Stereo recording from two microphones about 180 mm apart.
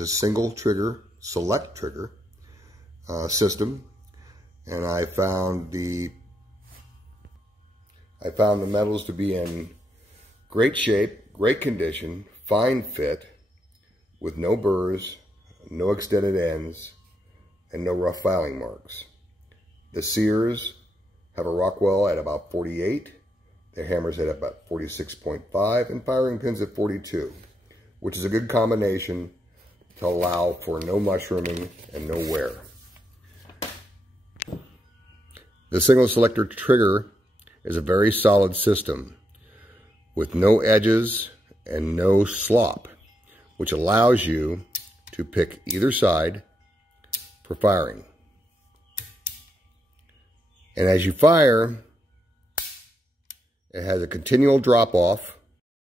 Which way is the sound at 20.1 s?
20° right (ahead or behind).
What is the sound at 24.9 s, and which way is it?
Speech, 15° left (ahead or behind).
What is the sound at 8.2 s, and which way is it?
Speech, 25° right (ahead or behind).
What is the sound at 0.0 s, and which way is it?
Speech, 20° right (ahead or behind).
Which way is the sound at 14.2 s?
5° right (ahead or behind).